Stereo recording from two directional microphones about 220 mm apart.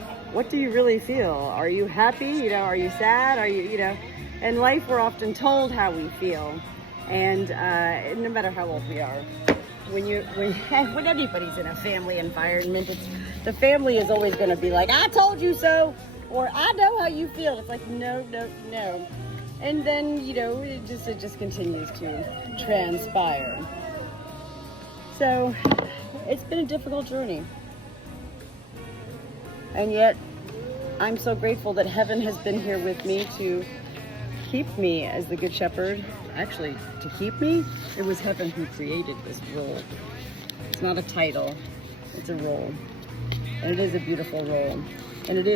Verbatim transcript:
What do you really feel? Are you happy? You know, are you sad? Are you, you know, in life we're often told how we feel, and uh, no matter how old we are, when you when when anybody's in a family environment, it's, the family is always going to be like, I told you so, or I know how you feel. It's like, no, no, no. And then, you know, it just it just continues to transpire. So it's been a difficult journey. And yet I'm so grateful that heaven has been here with me to keep me as the Good Shepherd. Actually, to keep me, it was heaven who created this role. It's not a title, it's a role. And it is a beautiful role. And it is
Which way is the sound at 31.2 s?
25° right (ahead or behind).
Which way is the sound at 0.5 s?
10° left (ahead or behind).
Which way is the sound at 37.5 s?
20° right (ahead or behind).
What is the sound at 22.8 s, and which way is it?
Speech, 30° right (ahead or behind).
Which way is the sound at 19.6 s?
25° right (ahead or behind).